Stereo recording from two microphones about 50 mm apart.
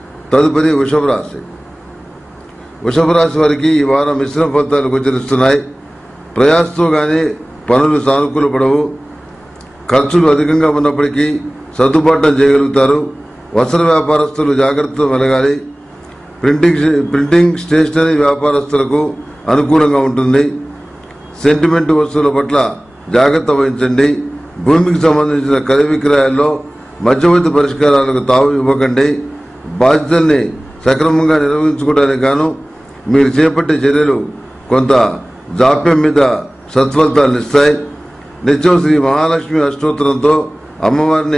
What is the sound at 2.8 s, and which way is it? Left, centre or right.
Speech, centre.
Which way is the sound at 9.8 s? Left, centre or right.
Centre.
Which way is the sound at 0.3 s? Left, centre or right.
Centre.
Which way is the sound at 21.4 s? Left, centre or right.
Centre.